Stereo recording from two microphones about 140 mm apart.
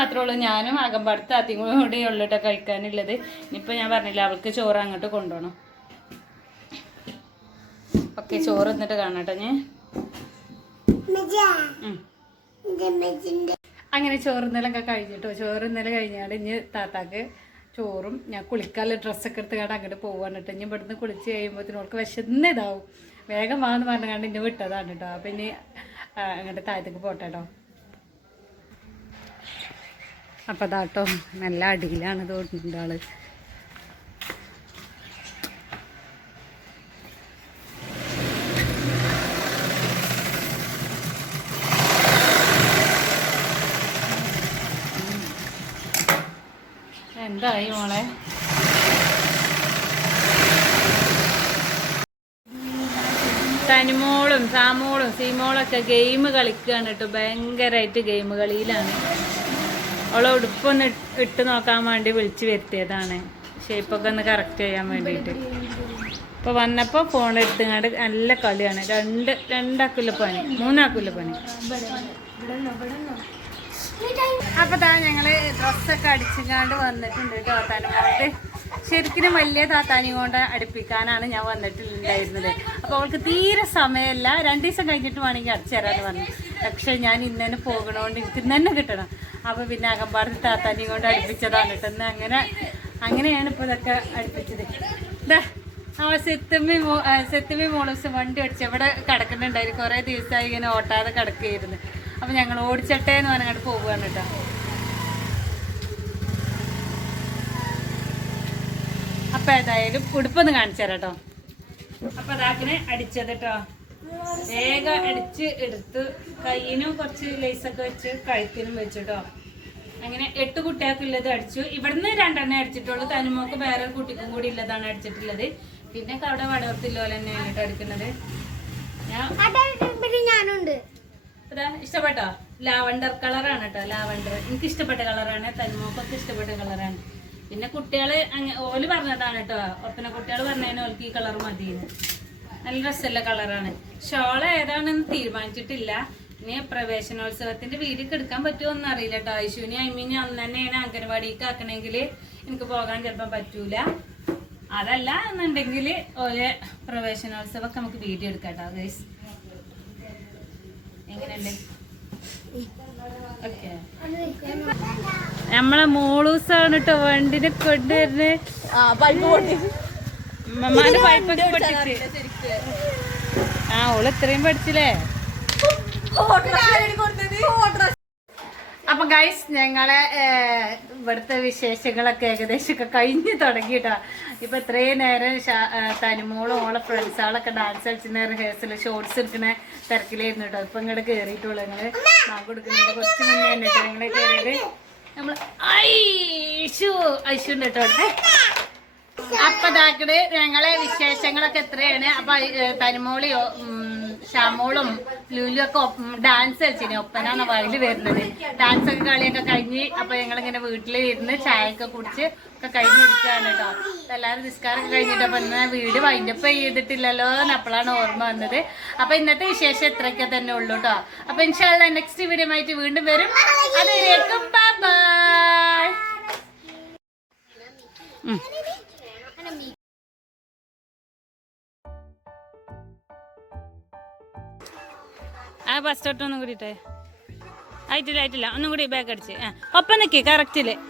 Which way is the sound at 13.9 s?
10° left (ahead or behind).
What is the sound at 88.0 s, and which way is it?
A woman's voice, 15° left (ahead or behind).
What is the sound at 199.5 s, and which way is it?
A woman's voice, 5° left (ahead or behind).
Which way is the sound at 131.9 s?
5° right (ahead or behind).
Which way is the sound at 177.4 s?
15° left (ahead or behind).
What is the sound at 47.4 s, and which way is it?
A woman's voice, centre (ahead or behind).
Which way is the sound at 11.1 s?
80° right.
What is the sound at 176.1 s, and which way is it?
A woman's voice, 10° left (ahead or behind).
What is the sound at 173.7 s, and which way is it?
A woman's voice, 5° left (ahead or behind).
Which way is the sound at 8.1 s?
Centre (ahead or behind).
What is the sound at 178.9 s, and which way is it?
A woman's voice, 10° left (ahead or behind).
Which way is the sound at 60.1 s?
5° left (ahead or behind).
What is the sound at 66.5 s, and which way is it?
A woman's voice, 5° left (ahead or behind).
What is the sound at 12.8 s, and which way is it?
Child singing, 90° right.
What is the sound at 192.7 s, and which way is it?
A child's voice, 30° left (ahead or behind).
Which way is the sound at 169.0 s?
35° left (ahead or behind).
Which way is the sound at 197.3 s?
10° left (ahead or behind).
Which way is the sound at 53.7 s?
5° left (ahead or behind).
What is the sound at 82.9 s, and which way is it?
A woman's voice, 10° left (ahead or behind).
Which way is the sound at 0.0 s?
Centre (ahead or behind).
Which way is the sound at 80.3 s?
15° left (ahead or behind).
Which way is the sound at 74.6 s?
20° left (ahead or behind).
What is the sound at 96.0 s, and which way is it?
A woman's voice, 15° right (ahead or behind).